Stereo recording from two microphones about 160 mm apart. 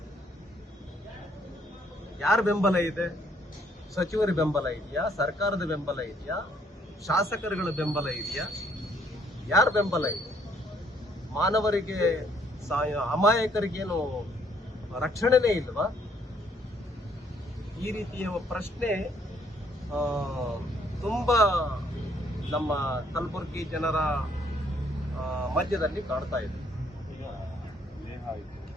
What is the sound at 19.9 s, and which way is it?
A man's voice, centre (ahead or behind).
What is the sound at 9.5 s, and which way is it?
A man's voice, 20° left (ahead or behind).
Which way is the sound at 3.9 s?
20° left (ahead or behind).